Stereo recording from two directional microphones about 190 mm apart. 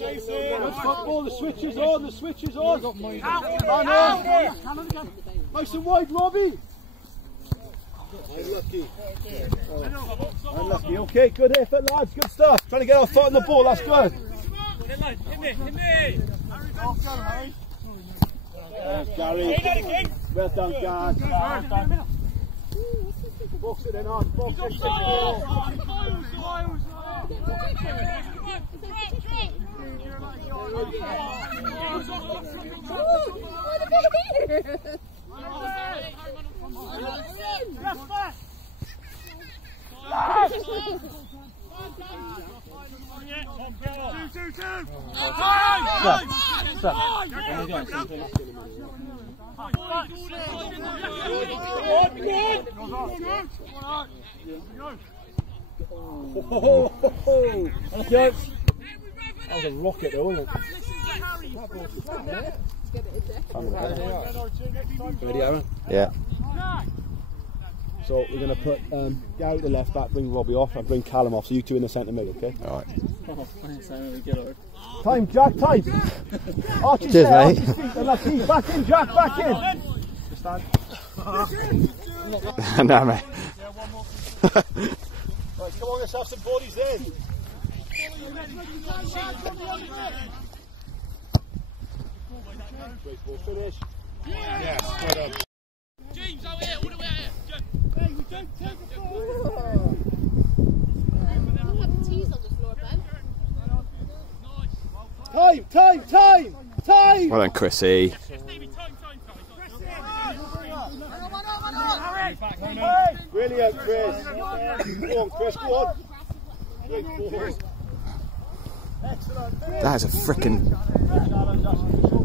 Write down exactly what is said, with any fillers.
Let's football, the switch is on, the switch is on. Man on. Nice and wide, Robbie. Unlucky. Oh. Unlucky. Okay, good effort, lads. Good stuff. Trying to get our foot on the ball. That's good. Hit me, hit me. There's Gary. Well done, Gary. Well done. Box it in on. Box it in on. Oh, that was a rocket though, wasn't it? Ready, Aaron? Yeah. So we're going to put um, Gary at the left back, bring Robbie off, and bring Callum off. So you two in the centre mid, okay? All right. Time, Jack, time. Archie's Cheers, there, mate. Archie's feet, and that's key. Back in, Jack, back in. Just stand. No, mate. Right, come on, let's have some bodies in. Great ball, finish. Yes, well done. James, out here, all the way out here. Hey, we don't take the ball. We'll have the tees on the floor, Ben. Time, time, time, time. Well done, Chrissy. Brilliant, Chris. Go on, Chris, go on. Great ball. Excellent. That is a frickin'.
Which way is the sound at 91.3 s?
25° left (ahead or behind).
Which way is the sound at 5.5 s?
40° left (ahead or behind).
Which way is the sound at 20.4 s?
35° right (ahead or behind).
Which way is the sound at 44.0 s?
25° right (ahead or behind).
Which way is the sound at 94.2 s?
55° left (ahead or behind).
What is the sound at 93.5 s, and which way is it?
Speech, 30° right (ahead or behind).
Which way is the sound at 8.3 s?
55° left (ahead or behind).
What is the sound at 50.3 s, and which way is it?
Speech, 20° left (ahead or behind).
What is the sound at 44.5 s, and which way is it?
Speech, 10° right (ahead or behind).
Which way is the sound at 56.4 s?
65° left (ahead or behind).